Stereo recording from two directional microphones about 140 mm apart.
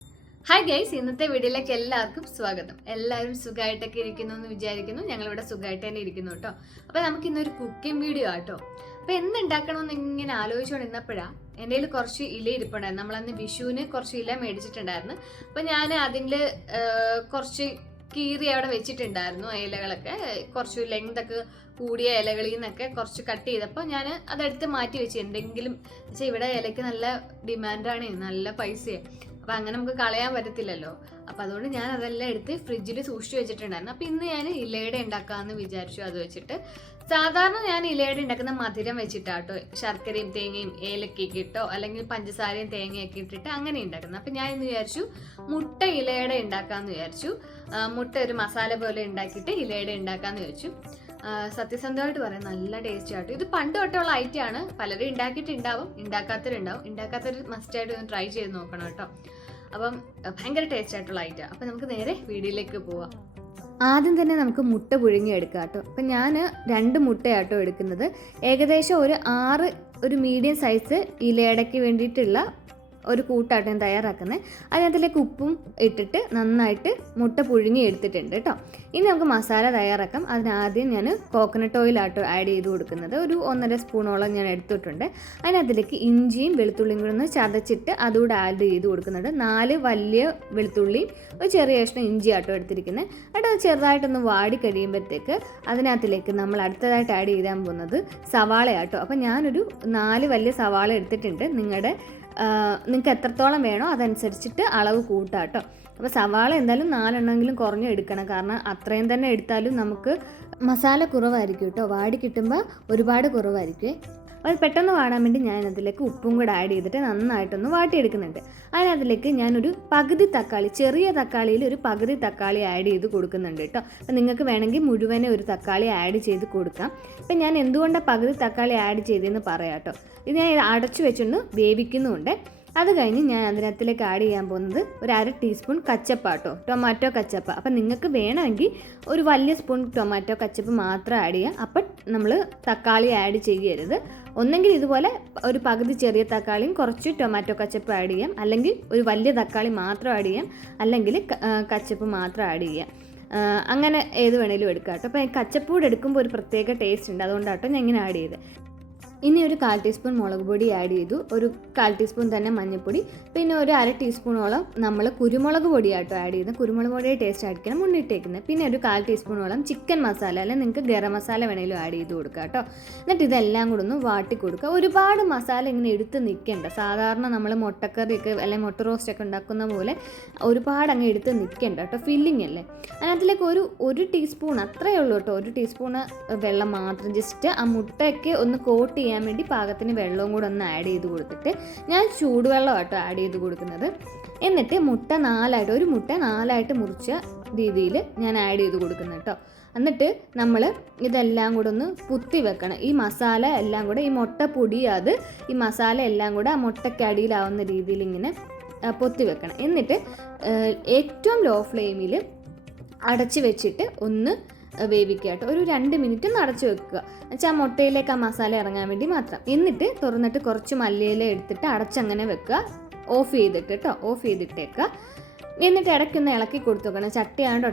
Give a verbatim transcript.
Hi guys, ഇന്നത്തെ വീഡിയോയിലേക്ക് എല്ലാവർക്കും സ്വാഗതം. എല്ലാവരും സുഖമായിട്ടൊക്കെ ഇരിക്കുന്നു എന്ന് വിചാരിക്കുന്നു. ഞങ്ങളിവിടെ സുഖമായിട്ട് തന്നെ ഇരിക്കുന്നു കേട്ടോ. അപ്പോൾ നമുക്ക് ഇന്നൊരു കുക്കിംഗ് വീഡിയോ ആട്ടോ. അപ്പോൾ എന്തുണ്ടാക്കണമെന്ന് ഇങ്ങനെ ആലോചിച്ചുകൊണ്ടിരുന്നപ്പോഴാണ് എൻ്റെ കയ്യിൽ കുറച്ച് ഇല ഇരിപ്പുണ്ടായിരുന്നു. നമ്മളന്ന് വിഷുവിന് കുറച്ച് ഇല മേടിച്ചിട്ടുണ്ടായിരുന്നു. അപ്പോൾ ഞാൻ അതിൽ കുറച്ച് കീറി അവിടെ വെച്ചിട്ടുണ്ടായിരുന്നു. ഇലകളൊക്കെ കുറച്ച് ലെങ്തൊക്കെ കൂടിയ ഇലകളിൽ നിന്നൊക്കെ കുറച്ച് കട്ട് ചെയ്തപ്പോൾ ഞാൻ അതെടുത്ത് മാറ്റി വെച്ചു. എന്തെങ്കിലും വെച്ചാൽ ഇവിടെ ഇലയ്ക്ക് നല്ല ഡിമാൻഡാണ്, നല്ല പൈസയാണ്. അപ്പം അങ്ങനെ നമുക്ക് കളയാൻ പറ്റത്തില്ലല്ലോ. അപ്പം അതുകൊണ്ട് ഞാൻ അതെല്ലാം എടുത്ത് ഫ്രിഡ്ജിൽ സൂക്ഷിച്ച് വെച്ചിട്ടുണ്ടായിരുന്നു. അപ്പം ഇന്ന് ഞാൻ ഇലയുടെ ഉണ്ടാക്കാമെന്ന് വിചാരിച്ചു. അത് വെച്ചിട്ട് സാധാരണ ഞാൻ ഇലയുടെ ഉണ്ടാക്കുന്ന മധുരം വെച്ചിട്ടാട്ടോ, ശർക്കരയും തേങ്ങയും ഏലക്കയൊക്കെ ഇട്ടോ അല്ലെങ്കിൽ പഞ്ചസാരയും തേങ്ങയൊക്കെ ഇട്ടിട്ട് അങ്ങനെ ഉണ്ടാക്കുന്നത്. അപ്പം ഞാൻ ഇന്ന് വിചാരിച്ചു മുട്ട ഇലയുടെ ഉണ്ടാക്കാമെന്ന് വിചാരിച്ചു. മുട്ട ഒരു മസാല പോലെ ഉണ്ടാക്കിയിട്ട് ഇലയുടെ ഉണ്ടാക്കാമെന്ന് വിചാരിച്ചു. സത്യസന്ധമായിട്ട് പറയാം, നല്ല ടേസ്റ്റ് ആട്ടോ. ഇത് പണ്ട് തൊട്ടുള്ള ഐറ്റം ആണ്. പലരും ഉണ്ടാക്കിയിട്ടുണ്ടാവും, ഉണ്ടാക്കാത്തവരുണ്ടാവും. ഉണ്ടാക്കാത്തവർ മസ്റ്റായിട്ട് ഒന്ന് ട്രൈ ചെയ്ത് നോക്കണം കേട്ടോ. അപ്പം ഭയങ്കര ടേസ്റ്റ് ആയിട്ടുള്ള ഐറ്റം. അപ്പം നമുക്ക് നേരെ വീഡിയോയിലേക്ക് പോവാം. ആദ്യം തന്നെ നമുക്ക് മുട്ട പുഴുങ്ങി എടുക്കാം കേട്ടോ. അപ്പം ഞാൻ രണ്ട് മുട്ടയാട്ടോ എടുക്കുന്നത്. ഏകദേശം ഒരു ആറ് ഒരു മീഡിയം സൈസ് ഇലയടയ്ക്ക് വേണ്ടിയിട്ടുള്ള ഒരു കൂട്ടാട്ടോ ഞാൻ തയ്യാറാക്കുന്നത്. അതിനകത്തിലേക്ക് ഉപ്പും ഇട്ടിട്ട് നന്നായിട്ട് മുട്ട പുഴുങ്ങി എടുത്തിട്ടുണ്ട് കേട്ടോ. ഇനി നമുക്ക് മസാല തയ്യാറാക്കാം. അതിനാദ്യം ഞാൻ കോക്കനട്ട് ഓയിലാട്ടോ ആഡ് ചെയ്ത് കൊടുക്കുന്നത്. ഒരു ഒന്നര സ്പൂണോളം ഞാൻ എടുത്തിട്ടുണ്ട്. അതിനകത്തിലേക്ക് ഇഞ്ചിയും വെളുത്തുള്ളിയും കൂടെ ഒന്ന് ചതച്ചിട്ട് അതുകൂടെ ആഡ് ചെയ്ത് കൊടുക്കുന്നുണ്ട്. നാല് വലിയ വെളുത്തുള്ളിയും ഒരു ചെറിയ കഷ്ണം ഇഞ്ചി ആട്ടോ എടുത്തിരിക്കുന്നത്. എന്നിട്ട് അത് ചെറുതായിട്ടൊന്ന് വാടി കഴിയുമ്പോഴത്തേക്ക് അതിനകത്തിലേക്ക് നമ്മൾ അടുത്തതായിട്ട് ആഡ് ചെയ്താൻ പോകുന്നത് സവാളയാട്ടോ. അപ്പം ഞാനൊരു നാല് വലിയ സവാള എടുത്തിട്ടുണ്ട്. നിങ്ങളുടെ നിങ്ങൾക്ക് എത്രത്തോളം വേണോ അതനുസരിച്ചിട്ട് അളവ് കൂട്ടാം കേട്ടോ. അപ്പോൾ സവാള എന്തായാലും നാലെണ്ണമെങ്കിലും കുറഞ്ഞ് എടുക്കണം. കാരണം അത്രയും തന്നെ എടുത്താലും നമുക്ക് മസാല കുറവായിരിക്കും കേട്ടോ. വാടി കിട്ടുമ്പോൾ ഒരുപാട് കുറവായിരിക്കും. അത് പെട്ടെന്ന് വാടാൻ വേണ്ടി ഞാൻ അതിലേക്ക് ഉപ്പും കൂടെ ആഡ് ചെയ്തിട്ട് നന്നായിട്ടൊന്ന് വാട്ടിയെടുക്കുന്നുണ്ട്. അതിനകത്തിലേക്ക് ഞാനൊരു പകുതി തക്കാളി, ചെറിയ തക്കാളിയിൽ ഒരു പകുതി തക്കാളി ആഡ് ചെയ്ത് കൊടുക്കുന്നുണ്ട് കേട്ടോ. അപ്പം നിങ്ങൾക്ക് വേണമെങ്കിൽ മുഴുവനെ ഒരു തക്കാളി ആഡ് ചെയ്ത് കൊടുക്കാം. അപ്പം ഞാൻ എന്തുകൊണ്ടാണ് പകുതി തക്കാളി ആഡ് ചെയ്തതെന്ന് പറയാം കേട്ടോ. ഇത് ഞാൻ അടച്ചു വെച്ചൊന്ന് വേവിക്കുന്നുമുണ്ട്. അത് കഴിഞ്ഞ് ഞാൻ അതിനകത്തിലേക്ക് ആഡ് ചെയ്യാൻ പോകുന്നത് ഒരു അര ടീസ്പൂൺ കച്ചപ്പാട്ടോ, ടൊമാറ്റോ കച്ചപ്പ. അപ്പം നിങ്ങൾക്ക് വേണമെങ്കിൽ ഒരു വലിയ സ്പൂൺ ടൊമാറ്റോ കച്ചപ്പ് മാത്രം ആഡ് ചെയ്യുക. അപ്പം നമ്മൾ തക്കാളി ആഡ് ചെയ്യരുത്. ഒന്നെങ്കിൽ ഇതുപോലെ ഒരു പകുതി ചെറിയ തക്കാളിയും കുറച്ച് ടൊമാറ്റോ കച്ചപ്പ് ആഡ് ചെയ്യാം, അല്ലെങ്കിൽ ഒരു വലിയ തക്കാളി മാത്രം ആഡ് ചെയ്യാം, അല്ലെങ്കിൽ കച്ചപ്പ് മാത്രം ആഡ് ചെയ്യാം. അങ്ങനെ ഏത് വേണേലും എടുക്കാം കേട്ടോ. അപ്പോൾ കച്ചപ്പ് കൂടെ എടുക്കുമ്പോൾ ഒരു പ്രത്യേക ടേസ്റ്റ് ഉണ്ട്. അതുകൊണ്ടാട്ടോ ഞാൻ ഇങ്ങനെ ആഡ് ചെയ്തത്. ഇനി ഒരു കാൽ ടീസ്പൂൺ മുളക് പൊടി ആഡ് ചെയ്തു. ഒരു കാൽ ടീസ്പൂൺ തന്നെ മഞ്ഞൾപ്പൊടി, പിന്നെ ഒരു അര ടീസ്പൂണോളം നമ്മൾ കുരുമുളക് പൊടിയാട്ടോ ആഡ് ചെയ്യുന്നത്. കുരുമുളക് പൊടിയുടെ ടേസ്റ്റ് ആയിരിക്കണം മുന്നിട്ടേക്കുന്നത്. പിന്നെ ഒരു കാൽ ടീസ്പൂണോളം ചിക്കൻ മസാല, അല്ലെങ്കിൽ നിങ്ങൾക്ക് ഗരം മസാല വേണമെങ്കിലും ആഡ് ചെയ്ത് കൊടുക്കുക കേട്ടോ. എന്നിട്ട് ഇതെല്ലാം കൂടെ ഒന്ന് വാട്ടി കൊടുക്കുക. ഒരുപാട് മസാല ഇങ്ങനെ എടുത്ത് നിൽക്കേണ്ട. സാധാരണ നമ്മൾ മുട്ടക്കറിയൊക്കെ അല്ലെങ്കിൽ മുട്ട റോസ്റ്റൊക്കെ ഉണ്ടാക്കുന്ന പോലെ ഒരുപാട് അങ്ങ് എടുത്ത് നിൽക്കേണ്ട കേട്ടോ. ഫില്ലിംഗ് അല്ലേ. അതിനകത്തിലേക്ക് ഒരു ഒരു ടീസ്പൂൺ അത്രയേ ഉള്ളൂ കേട്ടോ. ഒരു ടീസ്പൂണ് വെള്ളം മാത്രം, ജസ്റ്റ് ആ മുട്ടയൊക്കെ ഒന്ന് കോട്ട് ചെയ്യാൻ വേണ്ടി പാകത്തിന് വെള്ളവും കൂടെ ഒന്ന് ആഡ് ചെയ്ത് കൊടുത്തിട്ട് ഞാൻ ചൂടുവെള്ളമാട്ടോ ആഡ് ചെയ്ത് കൊടുക്കുന്നത്. എന്നിട്ട് മുട്ട നാലായിട്ട് ഒരു മുട്ട നാലായിട്ട് മുറിച്ച രീതിയിൽ ഞാൻ ആഡ് ചെയ്ത് കൊടുക്കുന്നത് കേട്ടോ. എന്നിട്ട് നമ്മൾ ഇതെല്ലാം കൂടെ ഒന്ന് പുത്തി വെക്കണം. ഈ മസാല എല്ലാം കൂടെ, ഈ മുട്ട പൊടിയാത് ഈ മസാല എല്ലാം കൂടെ ആ മുട്ടക്കടിയിലാവുന്ന രീതിയിൽ ഇങ്ങനെ പൊത്തി വെക്കണം. എന്നിട്ട് ഏറ്റവും ലോ ഫ്ലെയിമിൽ അടച്ച് വെച്ചിട്ട് ഒന്ന് വേവിക്കുക കേട്ടോ. ഒരു രണ്ട് മിനിറ്റ് ഒന്ന് അടച്ചു വെക്കുക. എന്നുവെച്ചാൽ ആ മുട്ടയിലേക്ക് ആ മസാല ഇറങ്ങാൻ വേണ്ടി മാത്രം. എന്നിട്ട് തുറന്നിട്ട് കുറച്ച് മല്ലിയില എടുത്തിട്ട് അടച്ചങ്ങനെ വെക്കുക. ഓഫ് ചെയ്തിട്ട് കേട്ടോ, ഓഫ് ചെയ്തിട്ടേക്കുക. എന്നിട്ട് ഇടയ്ക്കൊന്ന് ഇളക്കി കൊടുത്തു വെക്കണം. ചട്ടിയാണ്ട്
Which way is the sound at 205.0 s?
20° right (ahead or behind).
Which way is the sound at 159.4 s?
20° right (ahead or behind).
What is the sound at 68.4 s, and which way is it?
A woman's voice, 20° right (ahead or behind).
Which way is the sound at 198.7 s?
Centre (ahead or behind).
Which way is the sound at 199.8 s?
20° right (ahead or behind).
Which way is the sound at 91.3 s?
15° right (ahead or behind).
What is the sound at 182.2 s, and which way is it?
A woman's voice, 20° right (ahead or behind).